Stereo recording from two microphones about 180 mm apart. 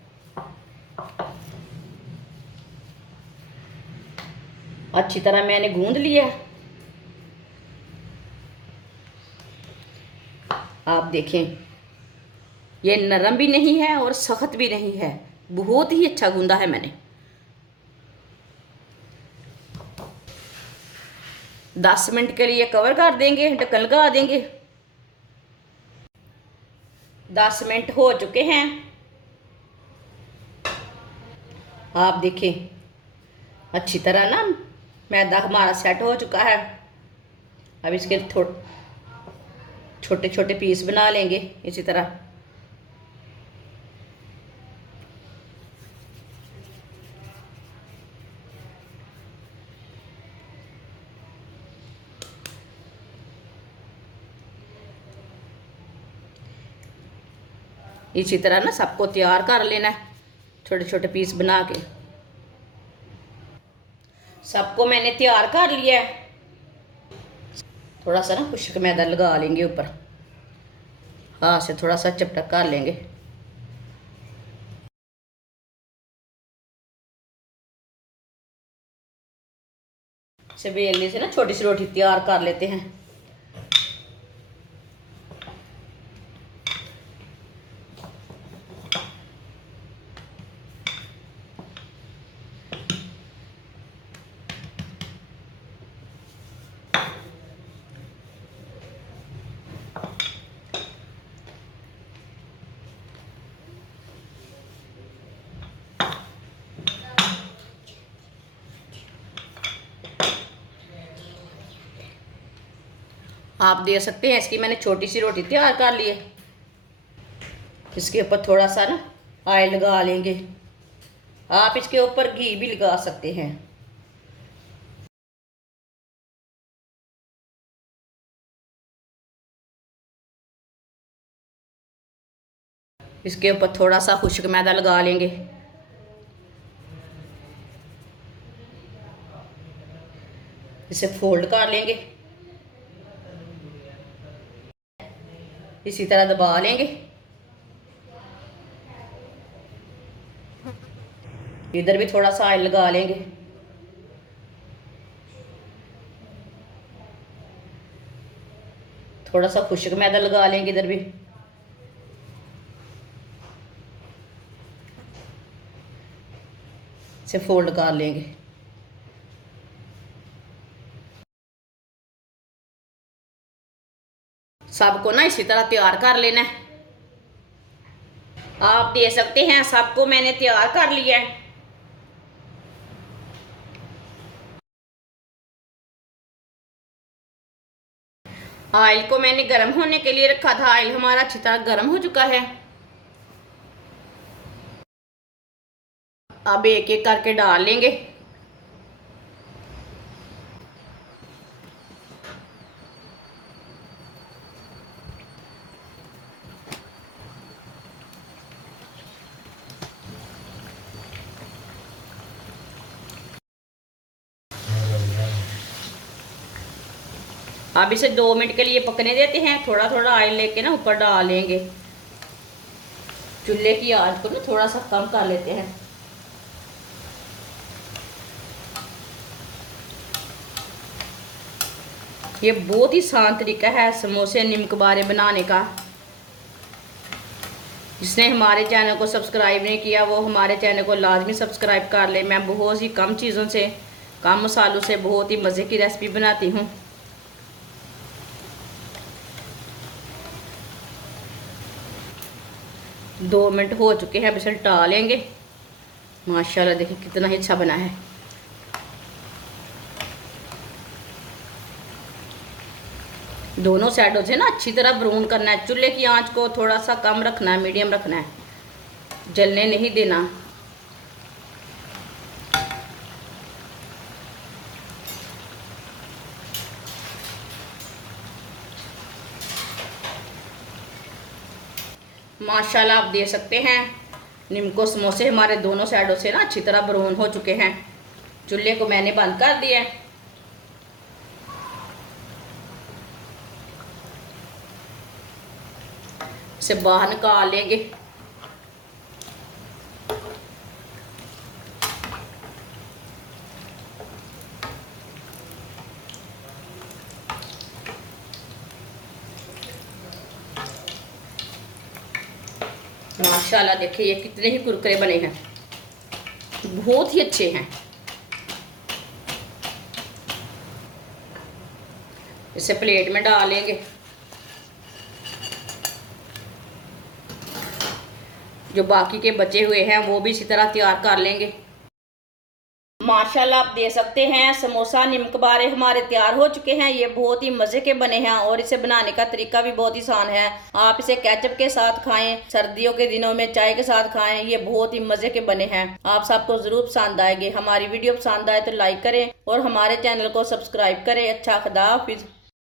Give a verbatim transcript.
अच्छी तरह मैंने गूंद लिया। आप देखें ये नरम भी नहीं है और सख्त भी नहीं है, बहुत ही अच्छा गूंदा है मैंने। दस मिनट के लिए कवर कर देंगे, ढक्कन लगा देंगे। दस मिनट हो चुके हैं। आप देखें अच्छी तरह ना मैदा हमारा सेट हो चुका है। अब इसके थोड़े छोटे छोटे पीस बना लेंगे इसी तरह। इसी तरह ना सबको तैयार कर लेना है, छोटे छोटे पीस बना के। सबको मैंने तैयार कर लिया है। थोड़ा सा ना खुश्क मैदा लगा लेंगे ऊपर, हाथ से थोड़ा सा चपटक कर लेंगे। से बेलने से ना छोटी सी रोटी तैयार कर लेते हैं। आप देख सकते हैं इसकी मैंने छोटी सी रोटी तैयार कर ली है। इसके ऊपर थोड़ा सा ना ऑयल लगा लेंगे। आप इसके ऊपर घी भी लगा सकते हैं। इसके ऊपर थोड़ा सा खुश्क मैदा लगा लेंगे। इसे फोल्ड कर लेंगे, इसी तरह दबा लेंगे। इधर भी थोड़ा सा ऑयल लगा लेंगे। थोड़ा सा खुश्क मैदा लगा लेंगे इधर भी। इसे फोल्ड कर लेंगे। सबको ना इसी तरह तैयार कर लेना है। आप देख सकते हैं सबको मैंने तैयार कर लिया है। ऑयल को मैंने गर्म होने के लिए रखा था। ऑयल हमारा अच्छी तरह गर्म हो चुका है। अब एक एक करके डाल लेंगे। अब इसे दो मिनट के लिए पकने देते हैं। थोड़ा थोड़ा ऑयल लेके ना ऊपर डाल लेंगे। चूल्हे की आंच को ना थोड़ा सा कम कर लेते हैं। ये बहुत ही आसान तरीका है समोसे निमकबारे बनाने का। जिसने हमारे चैनल को सब्सक्राइब नहीं किया वो हमारे चैनल को लाजमी सब्सक्राइब कर ले। मैं बहुत ही कम चीज़ों से, कम मसालों से बहुत ही मज़े की रेसिपी बनाती हूँ। दो मिनट हो चुके हैं। अब इसे डालेंगे। माशाल्लाह देखिए कितना ही अच्छा बना है। दोनों साइडों से ना अच्छी तरह ब्राउन करना है। चूल्हे की आंच को थोड़ा सा कम रखना है, मीडियम रखना है, जलने नहीं देना। माशाल्लाह आप देख सकते हैं निमको समोसे हमारे दोनों साइडों से ना अच्छी तरह ब्राउन हो चुके हैं। चूल्हे को मैंने बंद कर दिया है। इसे बाहर निकाल लेंगे। माशाल्लाह देखिए ये कितने ही कुरकुरे बने हैं, बहुत ही अच्छे हैं। इसे प्लेट में डालेंगे। जो बाकी के बचे हुए हैं वो भी इसी तरह तैयार कर लेंगे। माशाल्लाह आप देख सकते हैं समोसा निमकबारे हमारे तैयार हो चुके हैं। ये बहुत ही मज़े के बने हैं और इसे बनाने का तरीका भी बहुत ही आसान है। आप इसे केचप के साथ खाएं, सर्दियों के दिनों में चाय के साथ खाएं। ये बहुत ही मज़े के बने हैं। आप सबको जरूर पसंद आएंगे। हमारी वीडियो पसंद आए तो लाइक करें और हमारे चैनल को सब्सक्राइब करें। अच्छा खुदा हाफिज़।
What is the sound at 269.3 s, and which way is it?
A woman's voice, 65° right (ahead or behind).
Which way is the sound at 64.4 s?
50° right (ahead or behind).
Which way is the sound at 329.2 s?
65° right (ahead or behind).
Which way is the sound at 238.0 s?
60° right (ahead or behind).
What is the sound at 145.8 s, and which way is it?
A woman's voice, 50° right (ahead or behind).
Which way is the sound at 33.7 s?
45° right (ahead or behind).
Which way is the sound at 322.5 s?
65° right (ahead or behind).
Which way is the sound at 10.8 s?
45° right (ahead or behind).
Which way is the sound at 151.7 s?
55° right (ahead or behind).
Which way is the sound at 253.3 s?
60° right (ahead or behind).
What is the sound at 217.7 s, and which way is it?
A woman's voice, 65° right (ahead or behind).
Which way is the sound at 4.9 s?
40° right (ahead or behind).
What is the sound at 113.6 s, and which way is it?
A woman's voice, 65° right (ahead or behind).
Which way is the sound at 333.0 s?
40° right (ahead or behind).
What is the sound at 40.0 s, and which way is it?
A woman's voice, 45° right (ahead or behind).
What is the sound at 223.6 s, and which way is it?
A woman's voice, 60° right (ahead or behind).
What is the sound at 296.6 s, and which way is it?
Speech, 65° right (ahead or behind).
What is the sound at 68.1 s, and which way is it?
A woman's voice, 45° right (ahead or behind).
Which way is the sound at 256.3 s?
60° right (ahead or behind).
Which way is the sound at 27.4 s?
55° right (ahead or behind).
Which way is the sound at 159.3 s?
45° right (ahead or behind).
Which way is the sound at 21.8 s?
65° right (ahead or behind).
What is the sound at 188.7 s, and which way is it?
A woman's voice, 65° right (ahead or behind).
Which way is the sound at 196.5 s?
60° right (ahead or behind).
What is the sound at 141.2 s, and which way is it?
A woman's voice, 45° right (ahead or behind).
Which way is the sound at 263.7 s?
60° right (ahead or behind).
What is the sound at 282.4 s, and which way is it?
Speech, 60° right (ahead or behind).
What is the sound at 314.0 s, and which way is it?
A woman's voice, 60° right (ahead or behind).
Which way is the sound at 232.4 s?
55° right (ahead or behind).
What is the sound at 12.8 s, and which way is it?
A woman's voice, 55° right (ahead or behind).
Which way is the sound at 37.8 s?
50° right (ahead or behind).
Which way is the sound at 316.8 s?
55° right (ahead or behind).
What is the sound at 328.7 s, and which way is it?
A woman's voice, 65° right (ahead or behind).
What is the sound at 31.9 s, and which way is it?
A woman's voice, 45° right (ahead or behind).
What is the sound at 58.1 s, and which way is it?
A woman's voice, 55° right (ahead or behind).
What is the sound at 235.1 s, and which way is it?
A woman's voice, 60° right (ahead or behind).